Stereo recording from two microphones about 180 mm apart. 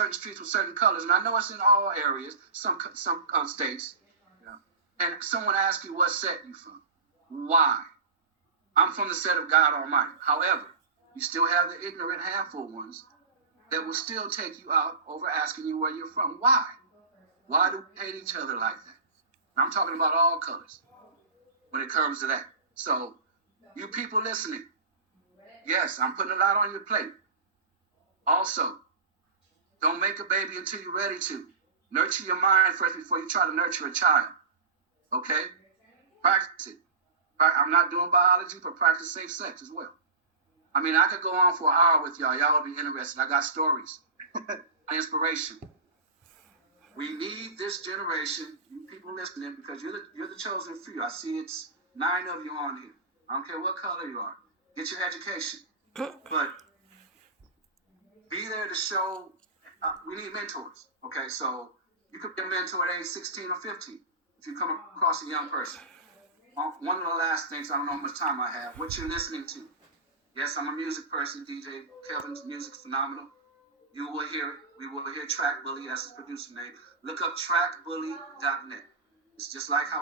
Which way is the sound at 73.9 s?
30° right (ahead or behind).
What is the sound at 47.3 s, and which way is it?
A man's voice, 30° right (ahead or behind).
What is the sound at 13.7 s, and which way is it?
A man's voice, 55° right (ahead or behind).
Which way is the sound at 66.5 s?
25° right (ahead or behind).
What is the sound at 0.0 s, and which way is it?
A man's voice, 40° right (ahead or behind).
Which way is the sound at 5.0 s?
50° right (ahead or behind).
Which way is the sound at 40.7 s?
45° right (ahead or behind).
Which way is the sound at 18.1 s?
50° right (ahead or behind).